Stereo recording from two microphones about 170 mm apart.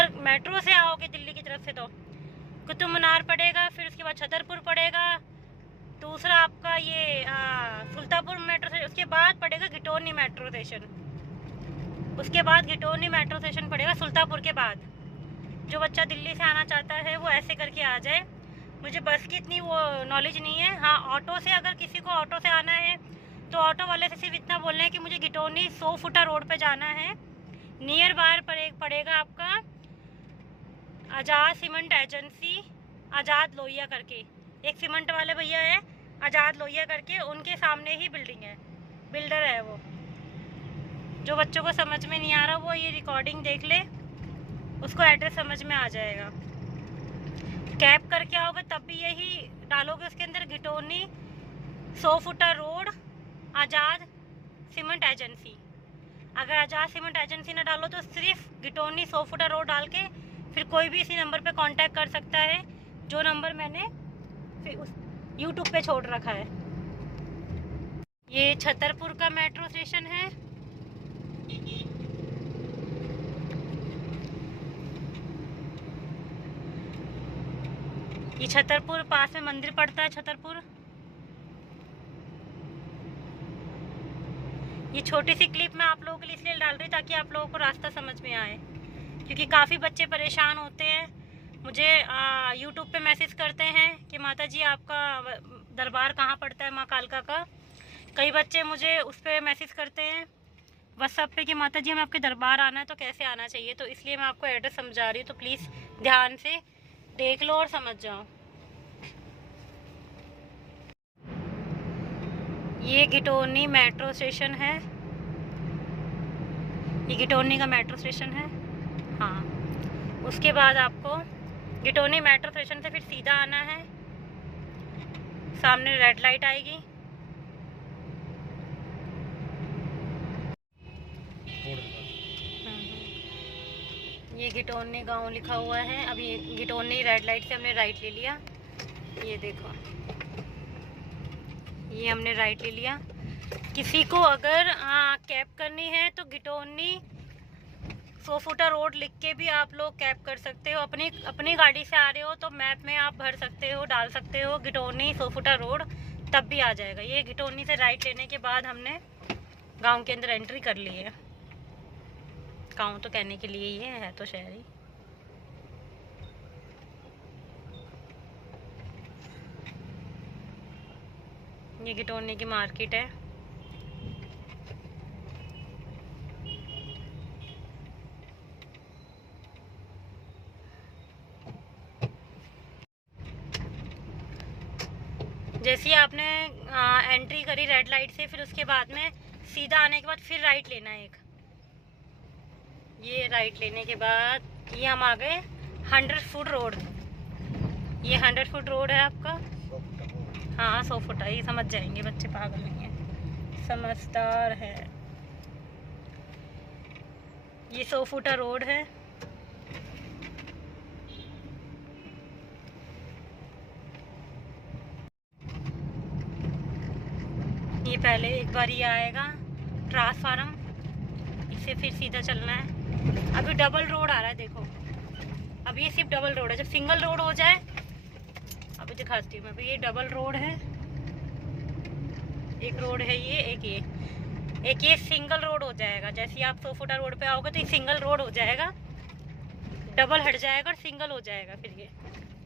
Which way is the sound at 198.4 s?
10° right (ahead or behind).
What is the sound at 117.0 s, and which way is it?
Speech, centre (ahead or behind).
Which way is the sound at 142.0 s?
Centre (ahead or behind).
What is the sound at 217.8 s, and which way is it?
Speech, 5° left (ahead or behind).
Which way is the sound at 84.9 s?
10° left (ahead or behind).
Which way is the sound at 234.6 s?
5° left (ahead or behind).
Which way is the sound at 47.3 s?
5° left (ahead or behind).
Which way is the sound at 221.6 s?
Centre (ahead or behind).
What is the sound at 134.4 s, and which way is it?
Speech, 15° right (ahead or behind).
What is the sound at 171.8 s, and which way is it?
Speech, 15° left (ahead or behind).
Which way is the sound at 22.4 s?
10° left (ahead or behind).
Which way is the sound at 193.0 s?
Centre (ahead or behind).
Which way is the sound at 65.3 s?
10° right (ahead or behind).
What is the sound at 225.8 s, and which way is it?
Speech, 10° right (ahead or behind).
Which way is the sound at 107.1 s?
10° right (ahead or behind).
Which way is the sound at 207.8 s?
5° left (ahead or behind).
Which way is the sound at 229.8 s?
10° right (ahead or behind).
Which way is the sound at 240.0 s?
5° left (ahead or behind).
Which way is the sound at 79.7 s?
5° left (ahead or behind).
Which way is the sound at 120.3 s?
5° left (ahead or behind).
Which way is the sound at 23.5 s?
5° left (ahead or behind).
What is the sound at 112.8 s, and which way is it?
Speech, centre (ahead or behind).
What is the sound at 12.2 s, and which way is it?
Speech, 10° left (ahead or behind).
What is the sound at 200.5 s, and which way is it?
Speech, 5° left (ahead or behind).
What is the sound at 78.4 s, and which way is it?
Speech, 5° left (ahead or behind).